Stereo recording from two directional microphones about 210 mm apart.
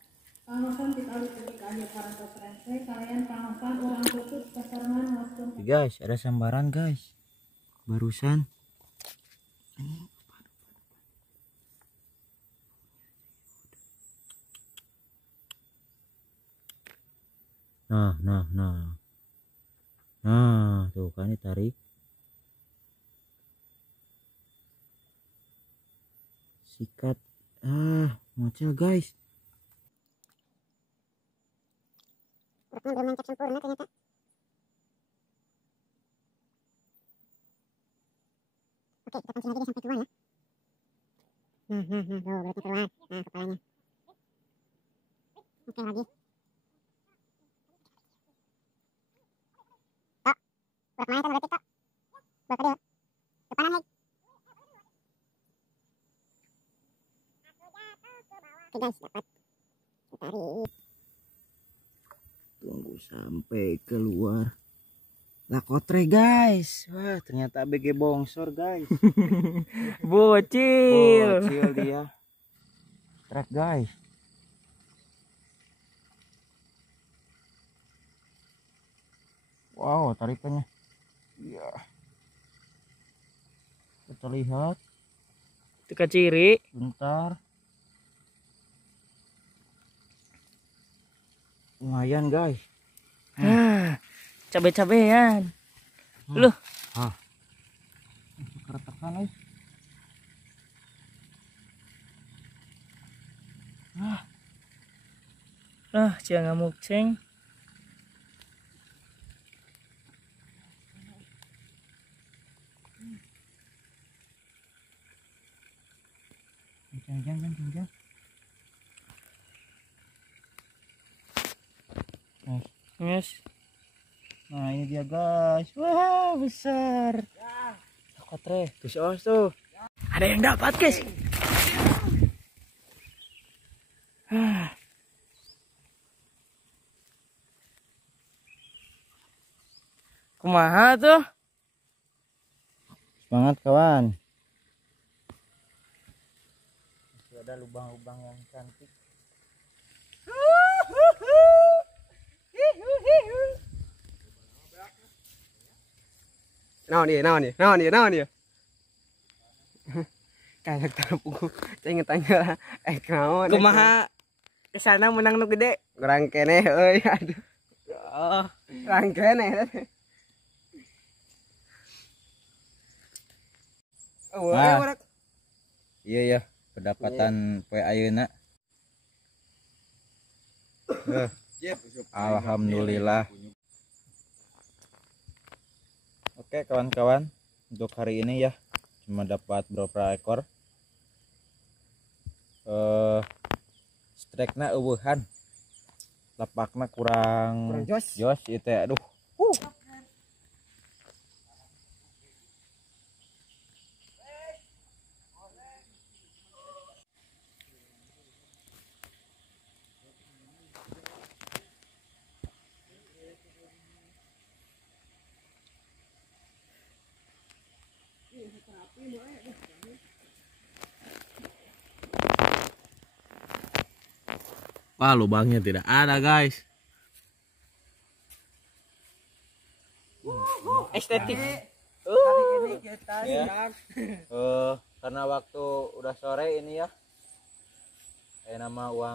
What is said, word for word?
Pangosan dikali kali para sosrense kalian pangosan orang khusus pasaran langsung. Guys, ada sambaran guys. Barusan. Nah, nah, nah. Nah, tuh kan ditarik. Sikat. Ah, mocel guys. Belum mantap sempurna ternyata. Oke, kita pancing lagi deh sampai keluar ya. Nah, nah, nah, tuh belutnya keluar. Nah, kepalanya. Oke lagi. Tok, buat mana kan berarti tok? Buat kedua. Depanan nih. Oke guys, dapat. Tarik. Tunggu sampai keluar. Lah kotre guys. Wah, ternyata B G bongsor guys. Bocil. Bocil dia. Trek guys. Wow, tarikannya. Iya. Kita lihat. Itu ciri. Bentar. Lumayan guys. Ah, cabe-cabean. Hmm. Loh. Ah. Keretakan guys. Ah. Ah, jangan ngamuk ceng. Jangan, jangan, jangan. Yes. Nah ini dia guys. Wah besar. Kotre. Tuh tuh. Ada yang dapat guys. Ah. Kumaha tuh? Semangat kawan. Masih ada lubang-lubang yang cantik. Nào nè, nào nè, nào nè, nào nè. Kayak terpukul. Saya ingin tanya, eh kenapa? Kumaha kesana menang nu gede. Kurang kene, euy. Aduh. Oh, kurang kene. Oh, nah. Iya ya, pendapatan poe ayeuna. Alhamdulillah. Oke kawan-kawan, untuk hari ini ya cuma dapat beberapa ekor. Eh, strekna eueuhan, lapakna kurang, kurang jos, jos itu ya, aduh. Uh. Wah, lubangnya tidak ada guys. Estetik. Kali ini kita ya. uh, karena waktu udah sore ini ya. Eh nama uang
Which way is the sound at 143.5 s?
15° right (ahead or behind).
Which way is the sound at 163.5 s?
30° left (ahead or behind).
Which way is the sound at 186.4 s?
Centre (ahead or behind).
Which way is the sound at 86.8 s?
30° left (ahead or behind).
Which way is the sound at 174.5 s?
25° left (ahead or behind).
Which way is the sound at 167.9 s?
25° left (ahead or behind).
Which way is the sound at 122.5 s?
20° right (ahead or behind).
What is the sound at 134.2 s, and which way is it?
Gasp, 10° right (ahead or behind).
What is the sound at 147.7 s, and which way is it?
Speech, 25° left (ahead or behind).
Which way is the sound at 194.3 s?
Centre (ahead or behind).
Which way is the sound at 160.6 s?
15° right (ahead or behind).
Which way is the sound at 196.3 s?
5° left (ahead or behind).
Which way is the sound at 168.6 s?
10° right (ahead or behind).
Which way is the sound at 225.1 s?
15° left (ahead or behind).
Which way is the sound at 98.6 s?
5° left (ahead or behind).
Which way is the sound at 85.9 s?
5° left (ahead or behind).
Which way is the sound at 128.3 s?
30° left (ahead or behind).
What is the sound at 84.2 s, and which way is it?
Speech, 25° left (ahead or behind).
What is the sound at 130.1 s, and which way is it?
Speech, 5° right (ahead or behind).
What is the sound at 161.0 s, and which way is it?
Speech, centre (ahead or behind).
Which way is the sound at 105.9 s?
5° right (ahead or behind).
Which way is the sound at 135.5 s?
15° right (ahead or behind).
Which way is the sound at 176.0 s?
40° left (ahead or behind).